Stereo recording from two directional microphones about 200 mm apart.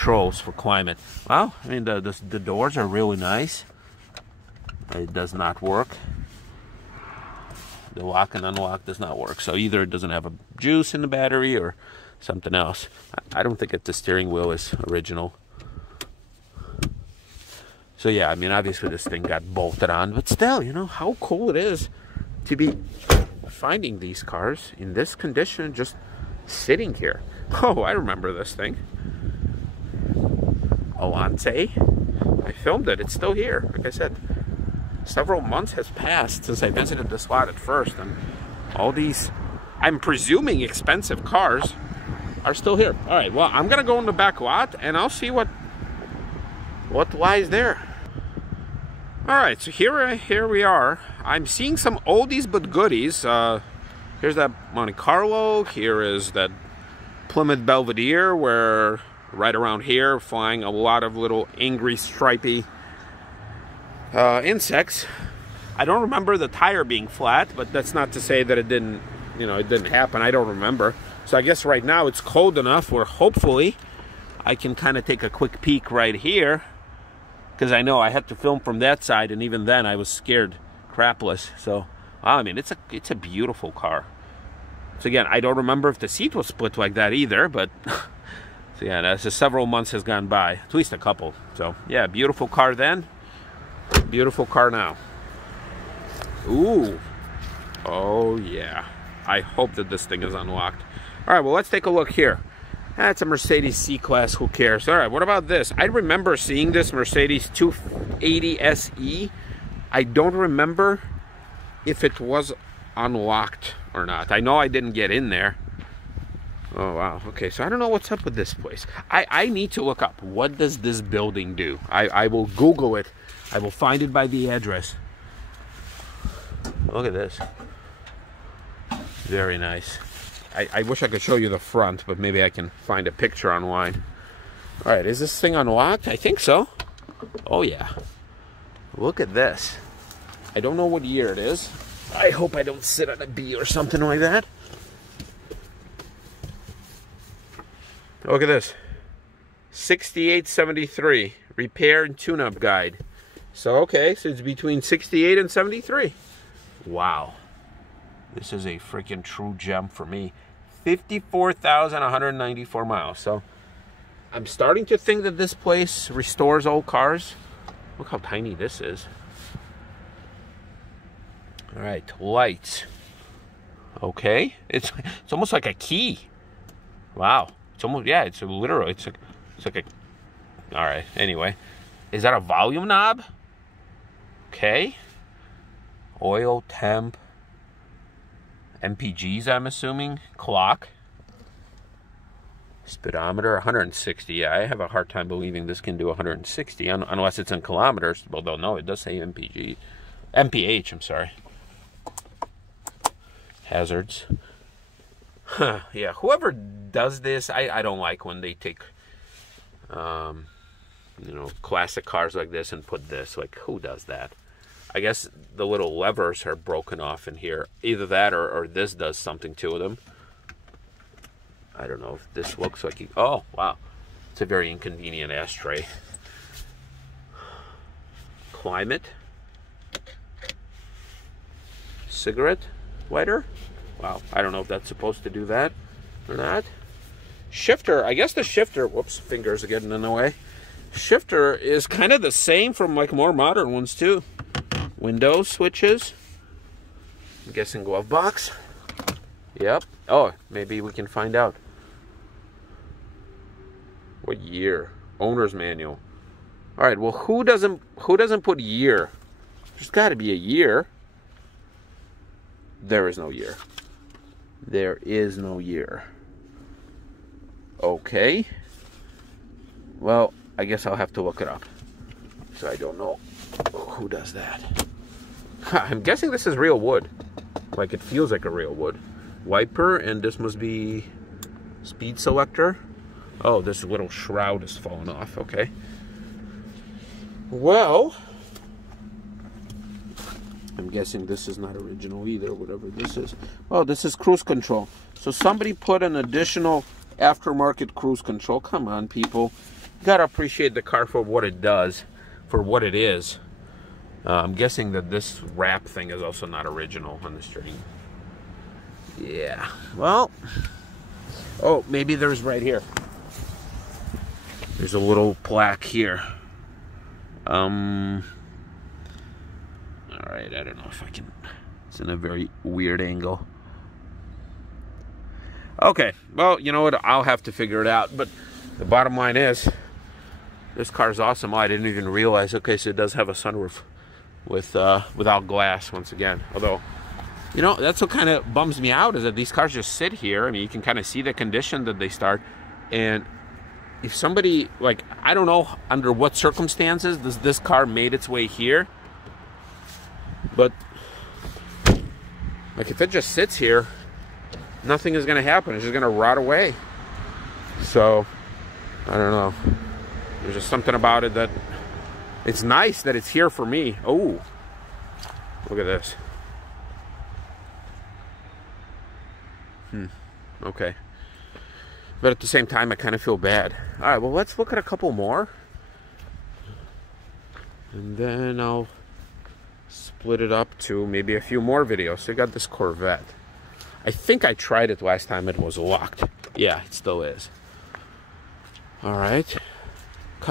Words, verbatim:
controls for climate. Well, I mean, the, the, the doors are really nice. It does not work. The lock and unlock does not work. So either it doesn't have a juice in the battery or something else. I don't think that the steering wheel is original. So yeah, I mean, obviously this thing got bolted on, but still, you know, how cool it is to be finding these cars in this condition, just sitting here. Oh, I remember this thing. Alante. I filmed it. It's still here. Like I said, several months has passed since I visited this lot at first, and all these, I'm presuming, expensive cars are still here. All right, well, I'm gonna go in the back lot and I'll see what what lies there. All right, so here here we are. I'm seeing some oldies but goodies. Uh, here's that Monte Carlo. Here is that Plymouth Belvedere, where right around here flying a lot of little angry stripy uh, insects. I don't remember the tire being flat, but that's not to say that it didn't, you know, it didn't happen. I don't remember. So I guess right now it's cold enough where hopefully I can kind of take a quick peek right here, because I know I had to film from that side, and even then I was scared crapless. So, wow, I mean, it's a it's a beautiful car. So again, I don't remember if the seat was split like that either, but so yeah, that's just several months has gone by, at least a couple. So yeah, beautiful car then, beautiful car now. Ooh, oh yeah. I hope that this thing is unlocked. All right, well, let's take a look here. That's a Mercedes C-Class, who cares? All right, what about this? I remember seeing this Mercedes two eighty S E. I don't remember if it was unlocked or not. I know I didn't get in there. Oh, wow. Okay, so I don't know what's up with this place. I, I need to look up, what does this building do? I, I will Google it. I will find it by the address. Look at this. Very nice. I, I wish I could show you the front, but maybe I can find a picture online. All right, is this thing unlocked? I think so. Oh, yeah. Look at this. I don't know what year it is. I hope I don't sit on a bee or something like that. Look at this. sixty-eight seventy-three. Repair and tune-up guide. So, okay, so it's between sixty-eight and seventy-three. Wow. This is a freaking true gem for me. fifty-four thousand one hundred ninety-four miles. So I'm starting to think that this place restores old cars. Look how tiny this is. All right, lights. Okay, it's it's almost like a key. Wow, it's almost, yeah, it's a literal. It's like it's like a. All right. Anyway, is that a volume knob? Okay. Oil, temp. M P Gs, I'm assuming. Clock. Speedometer, one hundred sixty. Yeah, I have a hard time believing this can do one hundred sixty, un unless it's in kilometers. Although, no, it does say M P G. M P H, I'm sorry. Hazards. Huh, yeah, whoever does this, I, I don't like when they take, um, you know, classic cars like this and put this. Like, who does that? I guess the little levers are broken off in here. Either that or, or this does something to them. I don't know if this looks like... You, oh, wow. It's a very inconvenient ashtray. Climate. Cigarette lighter. Wow, I don't know if that's supposed to do that or not. Shifter, I guess the shifter... Whoops, fingers are getting in the way. Shifter is kind of the same from like more modern ones too. Window switches. I'm guessing glove box. Yep. Oh, maybe we can find out. What year? Owner's manual. All right. Well, who doesn't who doesn't put year? There's got to be a year. There is no year. There is no year. Okay. Well, I guess I'll have to look it up. So I don't know who does that. I'm guessing this is real wood. Like, it feels like a real wood. Wiper, and this must be speed selector. Oh, this little shroud is falling off. Okay. Well, I'm guessing this is not original either, whatever this is. Oh, this is cruise control. So somebody put an additional aftermarket cruise control. Come on, people. You gotta appreciate the car for what it does, for what it is. Uh, I'm guessing that this wrap thing is also not original on the steering. Yeah, well, oh, maybe there's right here. There's a little plaque here. Um, all right, I don't know if I can, it's in a very weird angle. Okay, well, you know what, I'll have to figure it out, but the bottom line is, this car's awesome. Oh, I didn't even realize, okay, so it does have a sunroof. With uh, without glass once again. Although, you know, that's what kind of bums me out, is that these cars just sit here. I mean, you can kind of see the condition that they start. And if somebody, like, I don't know under what circumstances this this car made its way here, but like if it just sits here, nothing is going to happen. It's just going to rot away. So I don't know. There's just something about it that. It's nice that it's here for me. Oh, look at this. Hmm. Okay. But at the same time, I kind of feel bad. All right, well, let's look at a couple more. And then I'll split it up to maybe a few more videos. So you got this Corvette. I think I tried it last time. It was locked. Yeah, it still is. All right.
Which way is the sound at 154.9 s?
5° right (ahead or behind).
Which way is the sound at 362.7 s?
10° left (ahead or behind).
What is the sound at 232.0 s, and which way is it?
Speech, 15° left (ahead or behind).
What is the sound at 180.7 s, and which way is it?
Speech, centre (ahead or behind).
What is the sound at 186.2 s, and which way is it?
Speech, 10° left (ahead or behind).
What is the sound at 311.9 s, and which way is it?
Speech, centre (ahead or behind).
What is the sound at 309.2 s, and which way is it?
Speech, 5° left (ahead or behind).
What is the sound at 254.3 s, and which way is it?
Speech, 20° right (ahead or behind).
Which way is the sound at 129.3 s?
15° left (ahead or behind).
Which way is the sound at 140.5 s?
25° left (ahead or behind).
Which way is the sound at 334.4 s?
20° left (ahead or behind).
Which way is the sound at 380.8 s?
10° left (ahead or behind).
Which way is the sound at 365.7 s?
10° left (ahead or behind).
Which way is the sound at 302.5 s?
25° left (ahead or behind).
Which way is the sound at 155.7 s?
25° left (ahead or behind).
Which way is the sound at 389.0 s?
30° left (ahead or behind).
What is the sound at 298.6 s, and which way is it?
Speech, 20° right (ahead or behind).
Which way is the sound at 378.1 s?
30° left (ahead or behind).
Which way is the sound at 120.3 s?
25° left (ahead or behind).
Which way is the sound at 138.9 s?
20° left (ahead or behind).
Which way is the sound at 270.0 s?
10° right (ahead or behind).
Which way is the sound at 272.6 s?
10° right (ahead or behind).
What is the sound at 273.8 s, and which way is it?
Speech, 20° right (ahead or behind).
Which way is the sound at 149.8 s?
5° right (ahead or behind).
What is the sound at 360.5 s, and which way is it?
Speech, 5° left (ahead or behind).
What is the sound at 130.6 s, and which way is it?
Speech, 10° right (ahead or behind).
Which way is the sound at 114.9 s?
Centre (ahead or behind).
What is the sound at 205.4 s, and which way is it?
Speech, 10° left (ahead or behind).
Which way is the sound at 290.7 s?
20° right (ahead or behind).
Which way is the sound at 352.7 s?
20° left (ahead or behind).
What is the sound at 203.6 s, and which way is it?
Speech, 30° left (ahead or behind).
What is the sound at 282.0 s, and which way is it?
Speech, 20° left (ahead or behind).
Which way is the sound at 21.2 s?
30° left (ahead or behind).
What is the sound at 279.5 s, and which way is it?
Speech, 10° left (ahead or behind).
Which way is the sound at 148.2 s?
10° right (ahead or behind).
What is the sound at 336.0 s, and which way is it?
Speech, 15° left (ahead or behind).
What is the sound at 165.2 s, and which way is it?
Speech, 20° left (ahead or behind).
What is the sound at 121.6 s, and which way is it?
Speech, 5° right (ahead or behind).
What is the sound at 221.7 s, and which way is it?
Speech, 10° left (ahead or behind).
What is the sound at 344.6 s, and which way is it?
Speech, 25° left (ahead or behind).